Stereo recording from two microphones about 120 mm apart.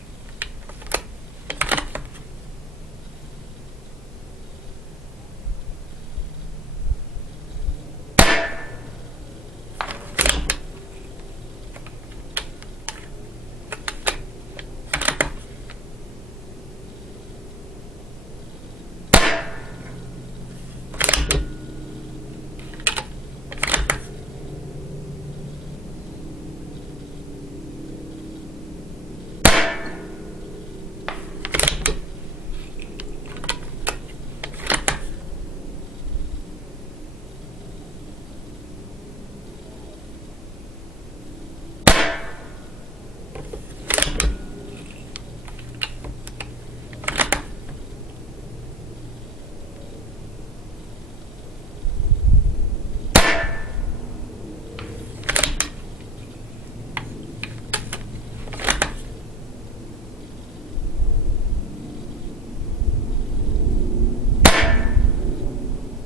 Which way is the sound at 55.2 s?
15° right (ahead or behind).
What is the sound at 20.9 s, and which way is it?
Camera, 15° right (ahead or behind).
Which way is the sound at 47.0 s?
15° right (ahead or behind).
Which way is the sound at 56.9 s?
15° right (ahead or behind).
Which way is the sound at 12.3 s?
15° right (ahead or behind).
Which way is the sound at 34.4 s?
15° right (ahead or behind).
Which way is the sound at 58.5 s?
15° right (ahead or behind).